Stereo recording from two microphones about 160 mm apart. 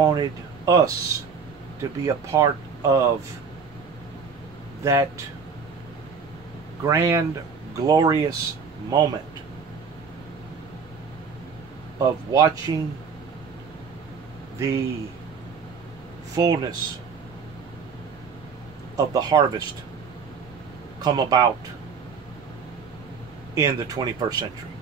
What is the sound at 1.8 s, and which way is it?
Speech, 20° right (ahead or behind).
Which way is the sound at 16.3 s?
25° right (ahead or behind).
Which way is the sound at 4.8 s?
15° right (ahead or behind).